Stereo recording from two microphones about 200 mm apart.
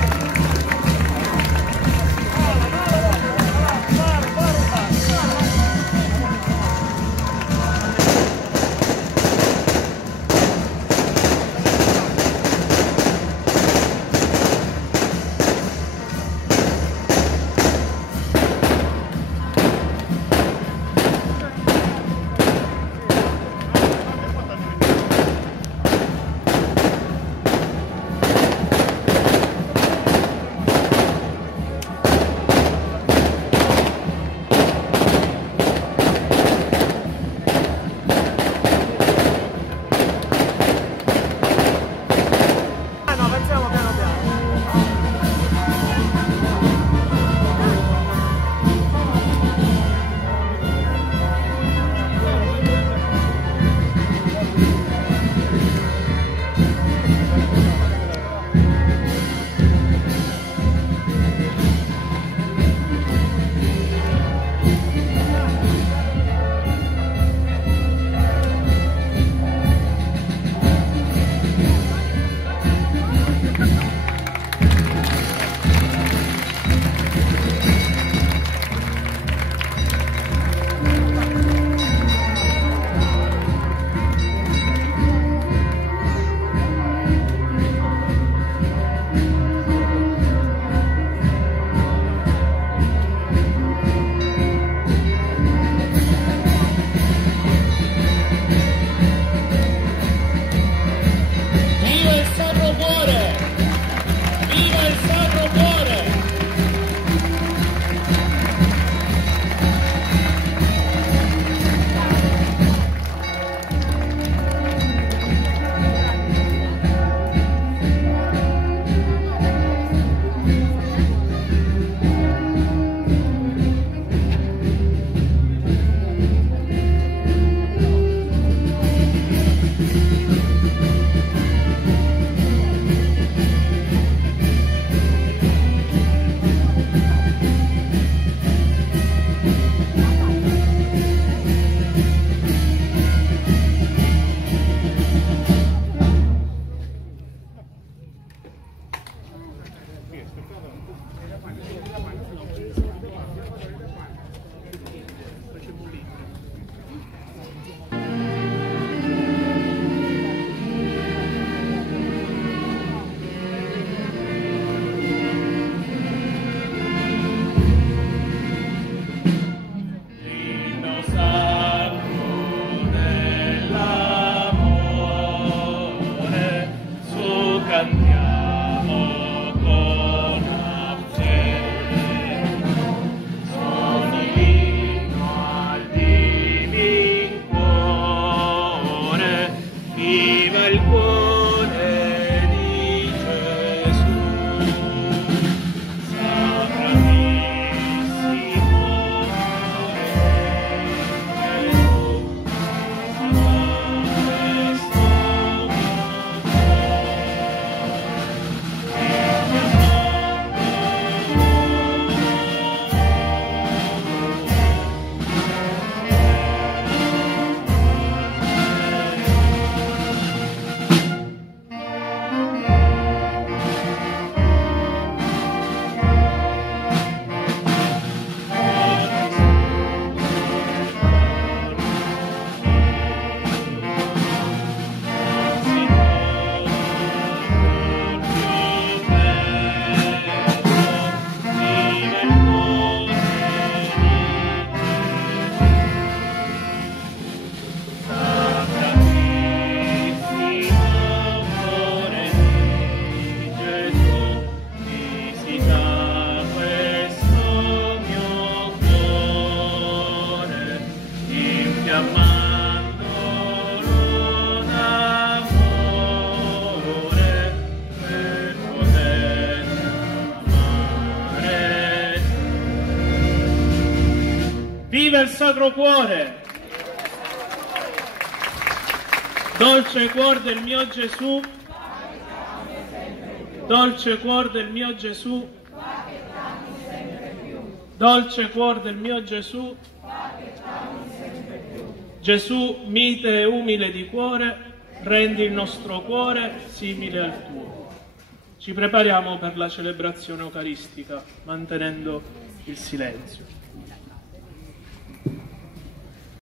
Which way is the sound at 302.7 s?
35° right (ahead or behind).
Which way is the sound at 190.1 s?
50° left (ahead or behind).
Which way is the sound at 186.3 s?
15° left (ahead or behind).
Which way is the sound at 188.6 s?
Centre (ahead or behind).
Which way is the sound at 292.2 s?
30° right (ahead or behind).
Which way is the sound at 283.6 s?
30° right (ahead or behind).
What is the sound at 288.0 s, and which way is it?
A man's voice, 25° right (ahead or behind).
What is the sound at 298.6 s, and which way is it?
A man's voice, 30° right (ahead or behind).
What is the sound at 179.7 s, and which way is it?
Music, 10° left (ahead or behind).